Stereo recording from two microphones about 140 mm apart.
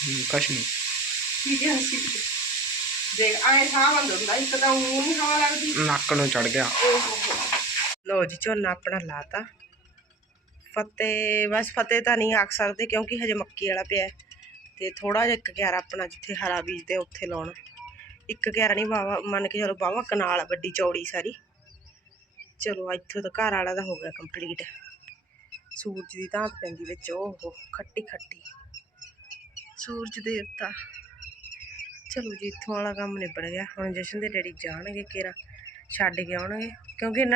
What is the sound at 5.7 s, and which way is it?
Speech, 5° right (ahead or behind).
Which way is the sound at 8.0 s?
15° left (ahead or behind).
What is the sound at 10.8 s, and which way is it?
Speech, 15° left (ahead or behind).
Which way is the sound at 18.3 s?
15° left (ahead or behind).